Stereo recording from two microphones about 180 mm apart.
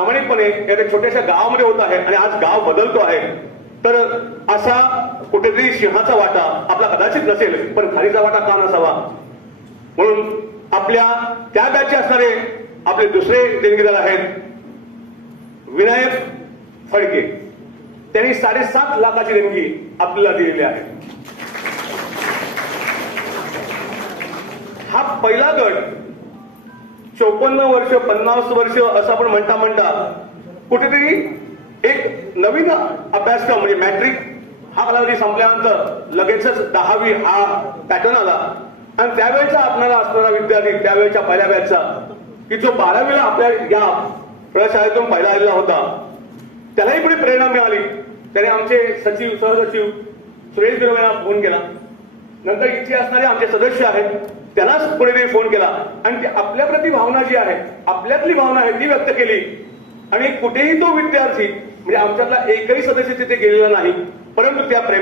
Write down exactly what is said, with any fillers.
प्रामाणिकपणे एका छोट्याशा गावामध्ये होत आहे आणि आज गाव बदलतो आहे, तर असा कुठेतरी सिंहाचा वाटा आपला कदाचित नसेल, पण खारीचा वाटा का नसावा? म्हणून आपल्या त्या बॅचचे असणारे आपले दुसरे देणगीदार आहेत विनायक फडके, त्यांनी साडेसात लाखाची देणगी आपल्याला दिलेली आहे. हा पहिला गट चौपन्न वर्ष पन्नास वर्ष असं आपण म्हणता म्हणता कुठेतरी एक नवीन अभ्यासक्रम म्हणजे मॅट्रिक हा कालावधी संपल्यानंतर लगेचच दहावी हा पॅटर्न आला आणि त्यावेळेचा आपल्याला असणारा विद्यार्थी त्यावेळेच्या पहिल्या बॅचचा की जो बारावीला आपल्या या प्रशाळेतून पहिला आलेला होता, त्यालाही पुढे प्रेरणा मिळाली. त्याने आमचे सचिव सहसचिव सुरेश बिरवेला फोन केला, नंतर इथे असणारे आमचे सदस्य आहेत त्यांनाच पुढे फोन केला आणि आपल्या प्रति भावना जी आहे, आपल्यातली भावना आहे ती व्यक्त केली. आणि कुठेही तो विद्यार्थी म्हणजे आमच्यातला एकही सदस्य तिथे गेलेला नाही, परंतु त्या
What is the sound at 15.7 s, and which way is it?
A man's voice, 45° right (ahead or behind).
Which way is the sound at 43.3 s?
40° right (ahead or behind).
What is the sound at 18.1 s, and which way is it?
A man's voice, 45° right (ahead or behind).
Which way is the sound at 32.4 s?
45° right (ahead or behind).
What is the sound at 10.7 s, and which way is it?
A man's voice, 45° right (ahead or behind).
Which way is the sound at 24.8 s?
45° right (ahead or behind).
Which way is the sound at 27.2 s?
40° right (ahead or behind).